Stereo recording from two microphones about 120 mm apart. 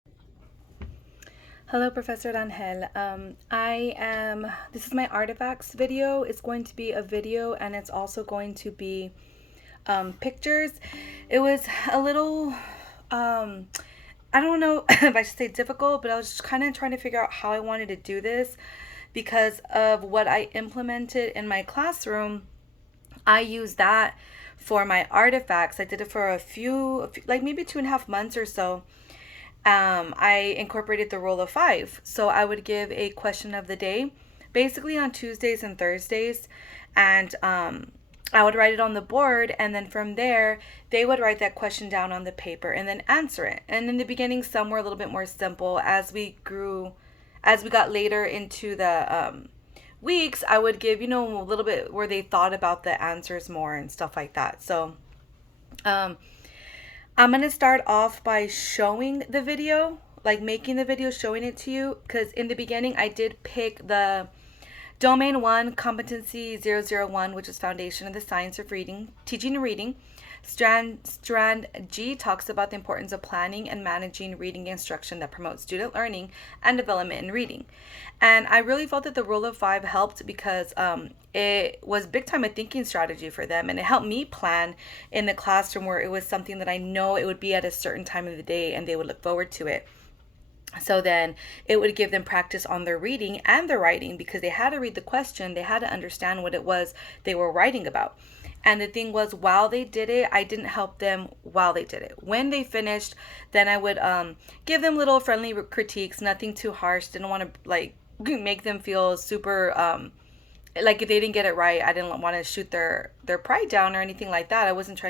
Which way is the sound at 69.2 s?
10° right (ahead or behind).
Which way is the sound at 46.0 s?
10° right (ahead or behind).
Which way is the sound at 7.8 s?
25° right (ahead or behind).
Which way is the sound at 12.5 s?
15° right (ahead or behind).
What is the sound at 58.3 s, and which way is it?
Speech, 10° right (ahead or behind).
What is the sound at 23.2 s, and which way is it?
Speech, 10° right (ahead or behind).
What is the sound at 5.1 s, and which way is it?
Speech, 5° right (ahead or behind).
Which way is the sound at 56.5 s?
10° right (ahead or behind).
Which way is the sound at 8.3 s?
5° right (ahead or behind).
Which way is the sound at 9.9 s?
20° right (ahead or behind).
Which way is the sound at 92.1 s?
10° right (ahead or behind).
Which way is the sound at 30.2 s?
5° right (ahead or behind).